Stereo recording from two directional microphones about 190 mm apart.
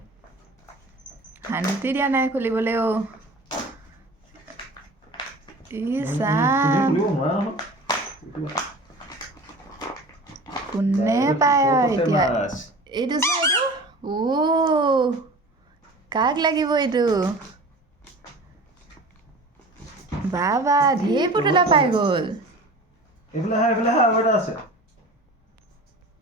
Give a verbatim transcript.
শান্তি দিয়া নাই খুলিবলৈও কোনে পায় এতিয়া এইটো যে এইটো ও কাক লাগিব এইটো বাবা ঢেৰ পুতলা পাই গ'ল এইফালে হা এইফালে হা আৰু এটা আছে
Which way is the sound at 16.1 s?
25° right (ahead or behind).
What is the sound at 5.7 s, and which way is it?
Speech, 10° right (ahead or behind).